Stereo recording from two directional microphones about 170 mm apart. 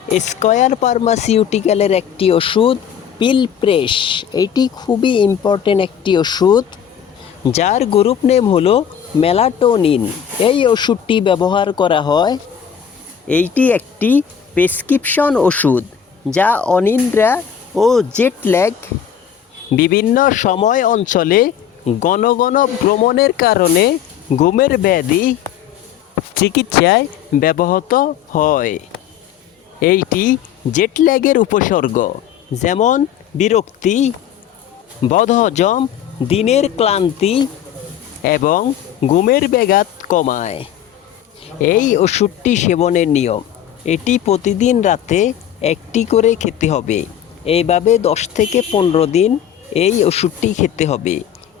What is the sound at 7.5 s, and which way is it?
Speech, 40° left (ahead or behind).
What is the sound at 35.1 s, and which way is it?
Speech, 45° left (ahead or behind).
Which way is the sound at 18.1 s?
10° left (ahead or behind).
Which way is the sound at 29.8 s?
60° left (ahead or behind).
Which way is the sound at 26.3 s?
80° left.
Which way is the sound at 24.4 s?
55° left (ahead or behind).